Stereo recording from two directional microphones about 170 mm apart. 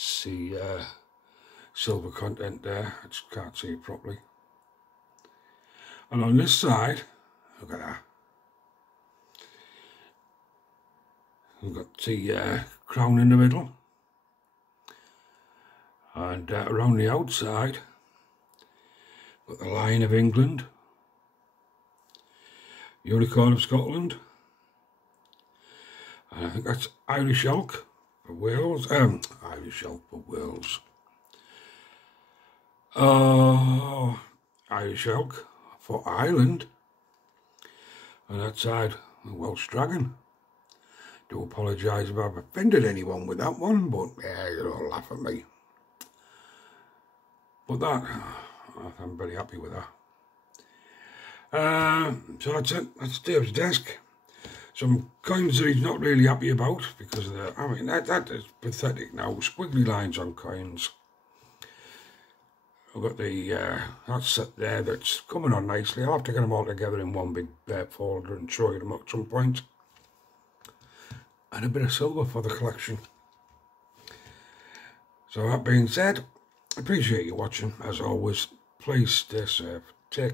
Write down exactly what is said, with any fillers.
see uh, silver content there. I just can't see it properly. And on this side, look at that. We've got the uh, crown in the middle. And uh, around the outside, got the Lion of England, Unicorn of Scotland, and I think that's Irish Elk for Wales, um, Irish Elk for Wales, uh, Irish Elk for Ireland, and that side, the Welsh Dragon. Do apologise if I've offended anyone with that one, but yeah, you'll all laugh at me. But that, I'm very happy with that. Uh, so that's it, that's Dave's desk. Some coins that he's not really happy about because of the, I mean, that, that is pathetic now. Squiggly lines on coins. I've got the, uh, that set there that's coming on nicely. I'll have to get them all together in one big uh, folder and show you them at some point. And a bit of silver for the collection. So that being said, appreciate you watching. As always, please stay safe. Take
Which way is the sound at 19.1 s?
25° left (ahead or behind).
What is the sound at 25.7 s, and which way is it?
Speech, 20° left (ahead or behind).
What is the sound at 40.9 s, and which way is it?
Speech, 10° left (ahead or behind).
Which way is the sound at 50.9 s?
10° left (ahead or behind).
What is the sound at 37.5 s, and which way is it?
Speech, 20° left (ahead or behind).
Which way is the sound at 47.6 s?
10° left (ahead or behind).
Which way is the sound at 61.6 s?
15° left (ahead or behind).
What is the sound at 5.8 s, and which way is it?
Speech, 10° left (ahead or behind).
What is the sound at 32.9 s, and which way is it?
Mantra, 25° left (ahead or behind).